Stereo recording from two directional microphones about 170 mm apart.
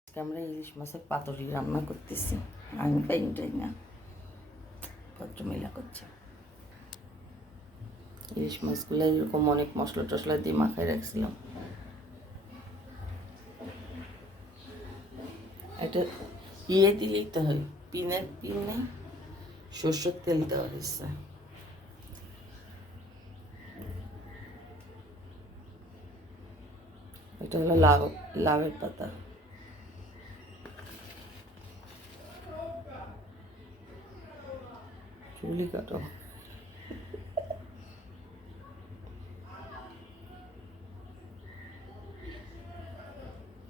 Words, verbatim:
আমরা ইলিশ মাছের পাতুরি রান্না করতেছি। আমি পাইটাই না, ভদ্রমহিলা করছে। ইলিশ মাছগুলো এরকম অনেক মশলা টশলা দিয়ে মাখায় রাখছিলাম। একটা ইয়ে দিলেই তো হয়, পিনের পিনে সরষের তেল দেওয়া হয়েছে। এটা হলো লাউ, লাউয়ের পাতা। চুলি কাটো।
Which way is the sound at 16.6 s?
25° right (ahead or behind).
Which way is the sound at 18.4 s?
20° right (ahead or behind).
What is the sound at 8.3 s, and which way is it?
Speech, 25° right (ahead or behind).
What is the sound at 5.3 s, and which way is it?
Speech, 5° left (ahead or behind).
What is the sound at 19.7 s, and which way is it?
Speech, 25° right (ahead or behind).